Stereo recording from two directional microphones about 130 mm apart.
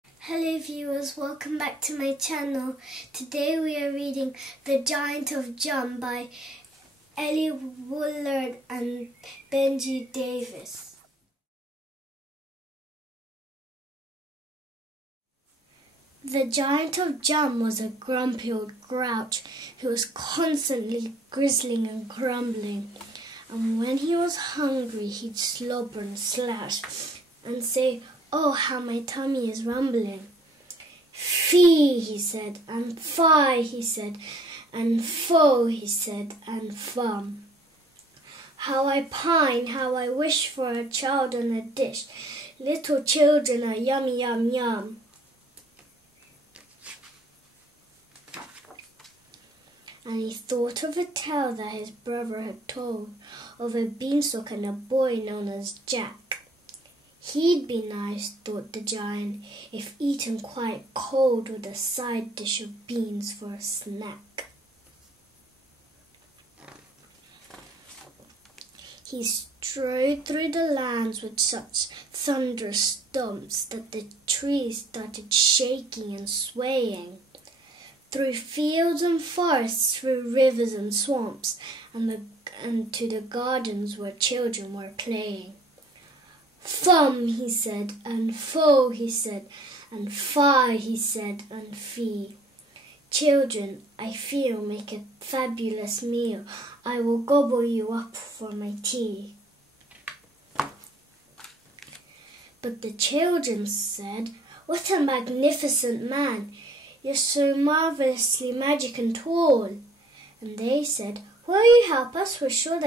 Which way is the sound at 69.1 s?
35° right (ahead or behind).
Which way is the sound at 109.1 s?
40° right (ahead or behind).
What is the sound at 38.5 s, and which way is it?
A woman's voice, 30° right (ahead or behind).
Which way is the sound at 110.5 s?
30° right (ahead or behind).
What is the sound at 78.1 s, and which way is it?
A child's voice, 35° right (ahead or behind).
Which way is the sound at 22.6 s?
35° right (ahead or behind).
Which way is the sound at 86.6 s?
30° right (ahead or behind).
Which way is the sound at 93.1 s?
35° right (ahead or behind).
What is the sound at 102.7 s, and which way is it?
A woman's voice, 40° right (ahead or behind).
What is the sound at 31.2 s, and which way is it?
A woman's voice, 25° right (ahead or behind).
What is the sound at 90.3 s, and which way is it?
A woman's voice, 40° right (ahead or behind).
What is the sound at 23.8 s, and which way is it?
A woman's voice, 35° right (ahead or behind).